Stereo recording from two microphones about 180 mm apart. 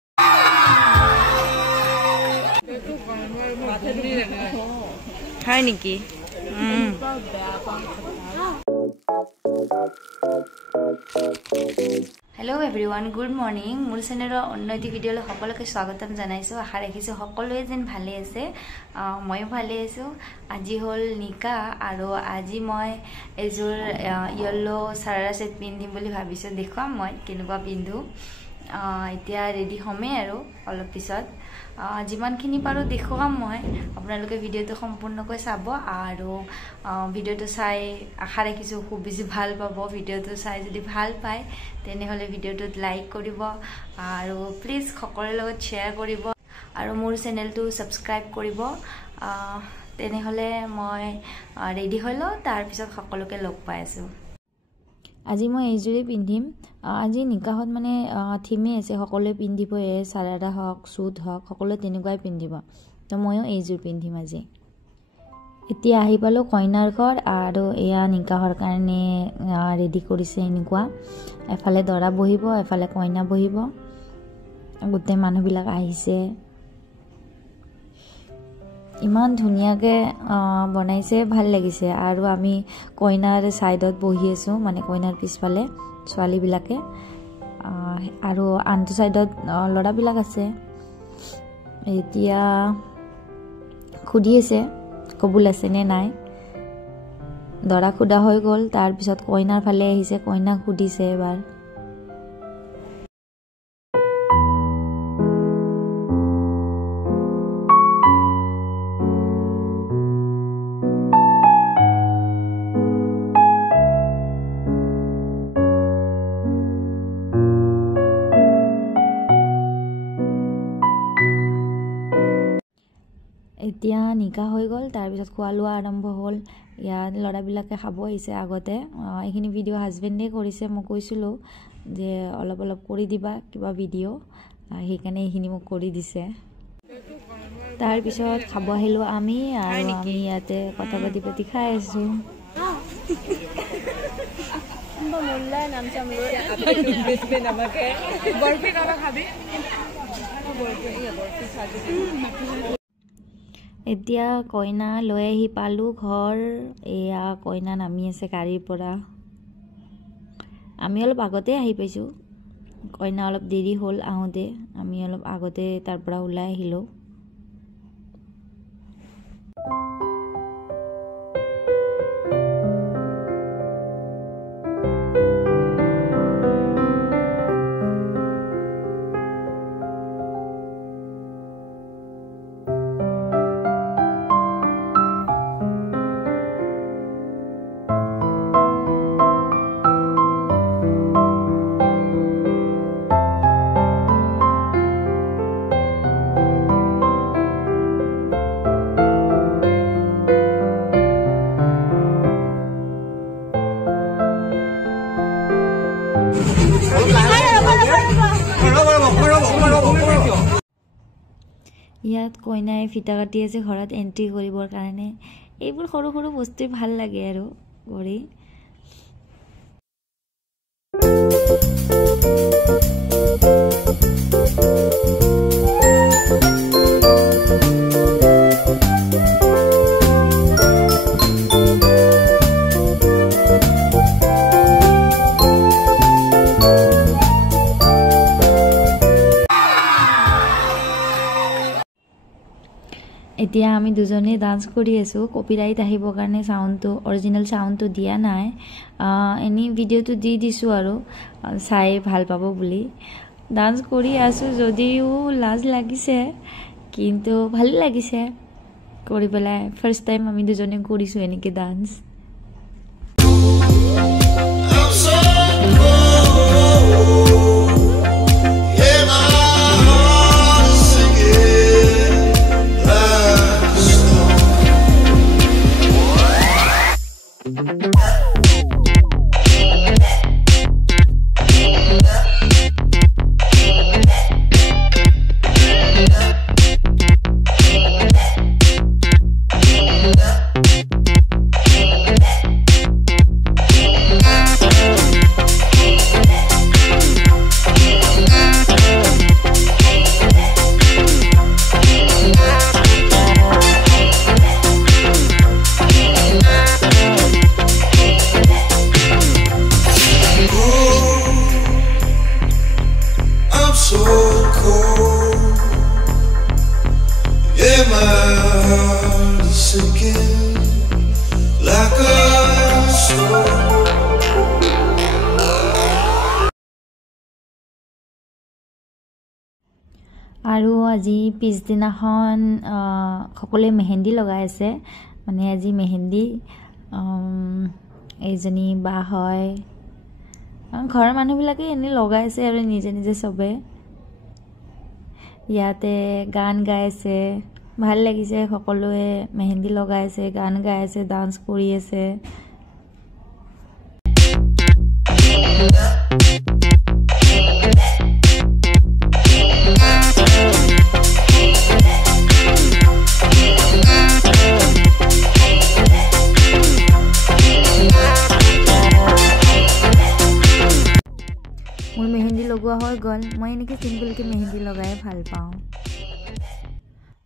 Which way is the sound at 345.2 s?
30° left (ahead or behind).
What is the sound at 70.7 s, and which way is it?
Speech, 25° left (ahead or behind).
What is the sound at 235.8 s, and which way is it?
Music, centre (ahead or behind).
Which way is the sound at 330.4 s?
30° left (ahead or behind).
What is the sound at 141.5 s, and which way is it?
Speech, 30° left (ahead or behind).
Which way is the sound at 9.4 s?
Centre (ahead or behind).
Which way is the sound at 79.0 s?
25° left (ahead or behind).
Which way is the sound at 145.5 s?
15° left (ahead or behind).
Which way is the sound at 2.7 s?
60° left (ahead or behind).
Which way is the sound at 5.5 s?
10° left (ahead or behind).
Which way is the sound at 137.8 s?
35° left (ahead or behind).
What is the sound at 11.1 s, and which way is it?
Speech, centre (ahead or behind).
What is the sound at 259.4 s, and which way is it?
A woman's voice, 30° left (ahead or behind).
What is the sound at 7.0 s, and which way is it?
Speech, 25° left (ahead or behind).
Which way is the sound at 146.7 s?
30° right (ahead or behind).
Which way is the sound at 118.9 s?
40° left (ahead or behind).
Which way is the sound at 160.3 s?
35° left (ahead or behind).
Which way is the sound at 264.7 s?
Centre (ahead or behind).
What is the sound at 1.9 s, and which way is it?
Music, 40° right (ahead or behind).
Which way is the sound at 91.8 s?
25° left (ahead or behind).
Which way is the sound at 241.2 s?
40° right (ahead or behind).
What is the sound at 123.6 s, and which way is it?
A woman's voice, 30° left (ahead or behind).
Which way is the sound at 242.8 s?
30° left (ahead or behind).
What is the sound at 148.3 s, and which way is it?
Speech, 55° left (ahead or behind).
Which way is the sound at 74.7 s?
25° left (ahead or behind).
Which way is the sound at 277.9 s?
Centre (ahead or behind).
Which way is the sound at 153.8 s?
35° left (ahead or behind).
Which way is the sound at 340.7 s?
30° left (ahead or behind).